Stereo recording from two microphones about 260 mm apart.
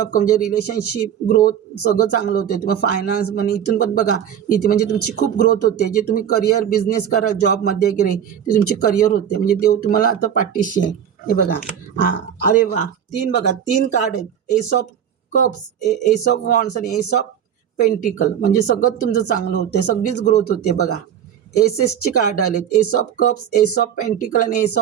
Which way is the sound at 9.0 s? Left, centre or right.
Left.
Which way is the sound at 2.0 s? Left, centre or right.
Left.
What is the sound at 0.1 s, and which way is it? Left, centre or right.
Speech, left.